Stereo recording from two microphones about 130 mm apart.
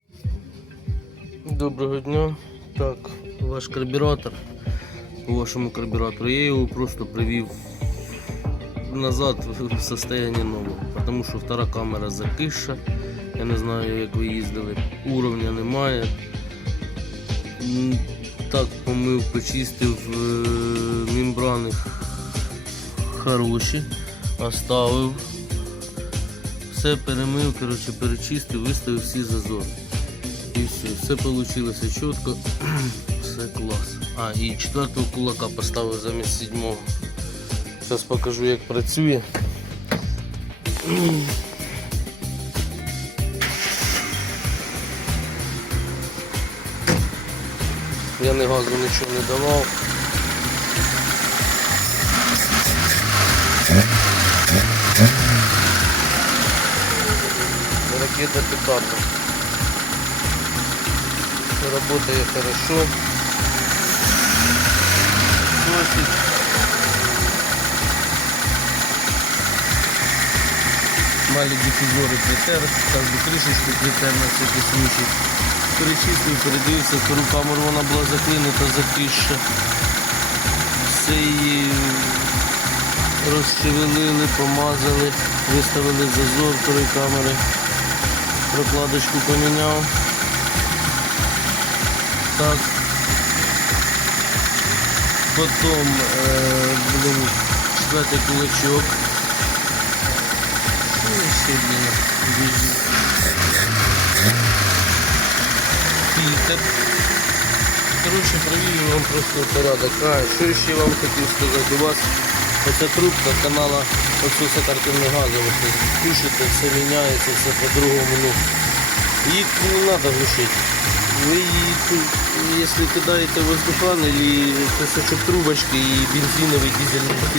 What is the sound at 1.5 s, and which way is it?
Speech, centre (ahead or behind).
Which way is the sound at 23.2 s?
25° right (ahead or behind).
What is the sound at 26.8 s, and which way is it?
Jingle bell, 5° left (ahead or behind).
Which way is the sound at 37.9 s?
20° right (ahead or behind).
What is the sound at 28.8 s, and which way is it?
Speech, 20° left (ahead or behind).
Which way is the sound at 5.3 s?
25° left (ahead or behind).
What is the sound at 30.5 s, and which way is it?
Music, centre (ahead or behind).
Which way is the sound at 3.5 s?
5° left (ahead or behind).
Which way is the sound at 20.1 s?
35° left (ahead or behind).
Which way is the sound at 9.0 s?
20° left (ahead or behind).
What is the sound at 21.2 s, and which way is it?
Speech, 25° left (ahead or behind).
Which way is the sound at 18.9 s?
20° left (ahead or behind).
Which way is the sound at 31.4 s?
30° left (ahead or behind).